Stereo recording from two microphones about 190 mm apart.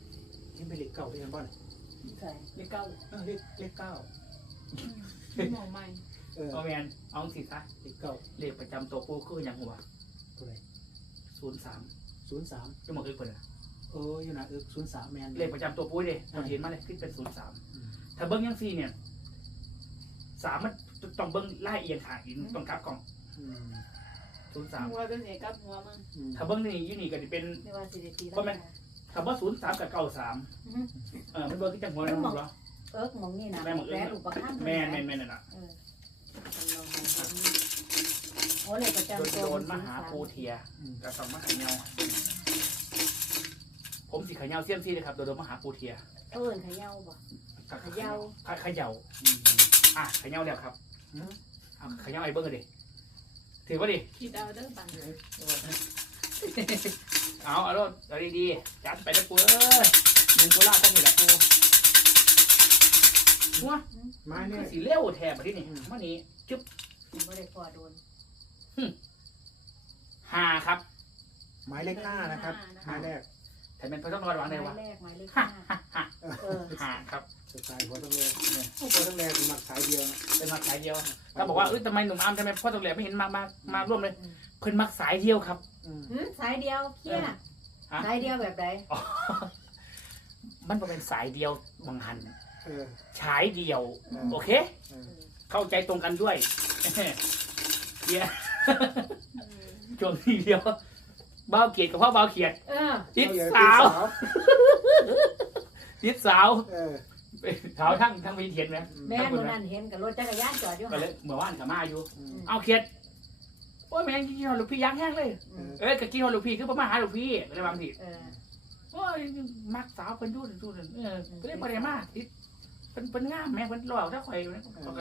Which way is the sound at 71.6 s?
15° right (ahead or behind).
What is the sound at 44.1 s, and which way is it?
Speech, 15° left (ahead or behind).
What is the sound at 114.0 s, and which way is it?
A woman's voice, 10° left (ahead or behind).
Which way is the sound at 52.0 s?
15° left (ahead or behind).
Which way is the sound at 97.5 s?
5° left (ahead or behind).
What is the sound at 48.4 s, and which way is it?
Speech, 10° left (ahead or behind).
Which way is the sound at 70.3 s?
10° left (ahead or behind).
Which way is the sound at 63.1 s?
Centre (ahead or behind).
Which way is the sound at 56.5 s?
Centre (ahead or behind).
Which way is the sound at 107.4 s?
10° left (ahead or behind).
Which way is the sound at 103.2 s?
10° right (ahead or behind).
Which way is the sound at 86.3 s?
15° right (ahead or behind).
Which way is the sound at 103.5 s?
10° left (ahead or behind).